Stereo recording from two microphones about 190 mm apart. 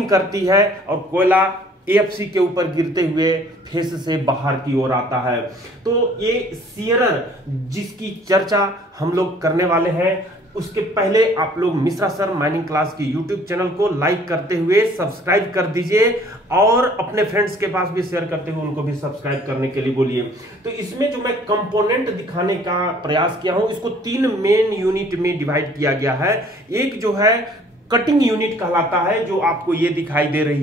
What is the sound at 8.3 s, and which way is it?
A man's voice, 20° right (ahead or behind).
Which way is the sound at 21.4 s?
20° right (ahead or behind).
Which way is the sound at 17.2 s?
15° right (ahead or behind).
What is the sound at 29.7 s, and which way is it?
Speech, 10° right (ahead or behind).